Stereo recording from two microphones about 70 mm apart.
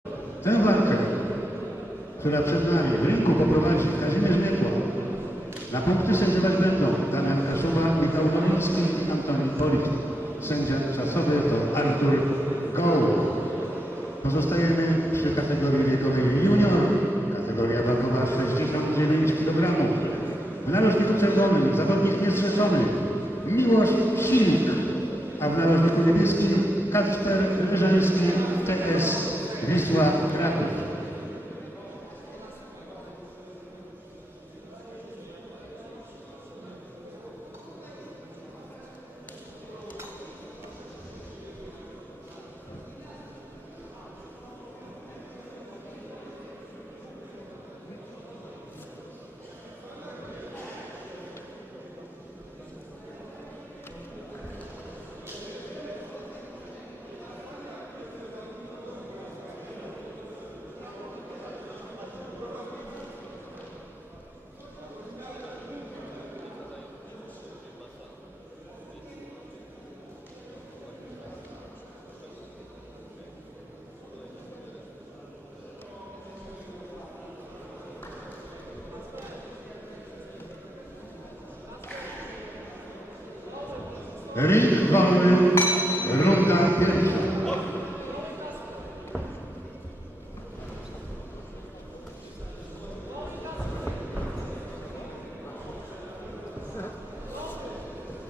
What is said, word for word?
Tę walkę, która przed nami w ringu poprowadzi Kazimierz Miekła. Na punkty sędziować będą Damian Kaszuba, Michał Moliński, Antoni Polit. Sędzia czasowy to Artur Goł. Pozostajemy przy kategorii wiekowej junior. Kategoria wagowa sześćdziesiąt dziewięć kilogramów. W narożniku czerwonym zawodnik niezrzeczony Miłosz Silik, a w narożniku niebieskim Kacper Wyżeński, T S Wisła Kraków. Ring wolny, runda pierwsza.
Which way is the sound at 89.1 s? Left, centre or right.
Right.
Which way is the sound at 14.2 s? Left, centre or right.
Left.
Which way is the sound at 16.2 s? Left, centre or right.
Left.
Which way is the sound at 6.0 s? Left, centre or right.
Left.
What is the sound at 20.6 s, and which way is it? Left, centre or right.
A man's voice, left.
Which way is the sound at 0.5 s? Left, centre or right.
Left.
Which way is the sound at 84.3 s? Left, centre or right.
Left.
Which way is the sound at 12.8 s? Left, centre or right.
Left.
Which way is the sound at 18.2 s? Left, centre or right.
Left.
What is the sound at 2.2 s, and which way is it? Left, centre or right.
A man's voice, left.